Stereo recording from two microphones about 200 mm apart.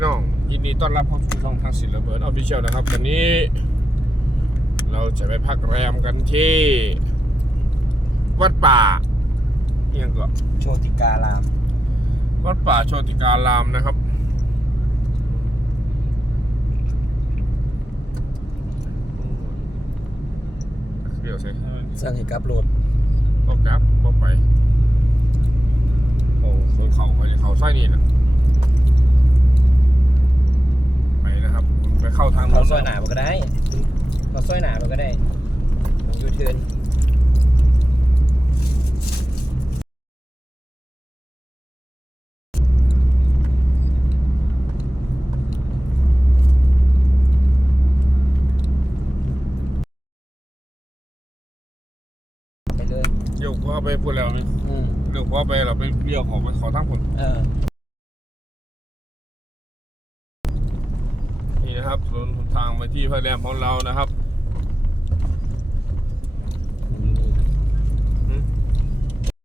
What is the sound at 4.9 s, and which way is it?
Speech, 30° right (ahead or behind).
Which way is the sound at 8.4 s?
20° right (ahead or behind).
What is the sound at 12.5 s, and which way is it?
Speech, 25° right (ahead or behind).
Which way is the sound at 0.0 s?
20° right (ahead or behind).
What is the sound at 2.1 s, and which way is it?
Speech, 30° right (ahead or behind).